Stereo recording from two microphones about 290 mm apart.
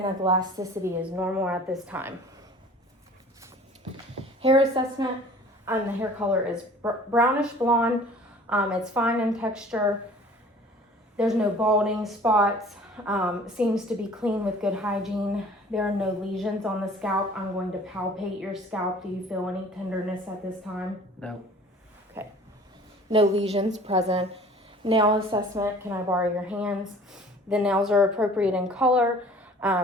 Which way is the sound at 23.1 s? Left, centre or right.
Centre.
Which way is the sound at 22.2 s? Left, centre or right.
Centre.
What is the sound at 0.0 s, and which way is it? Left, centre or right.
A woman's voice, centre.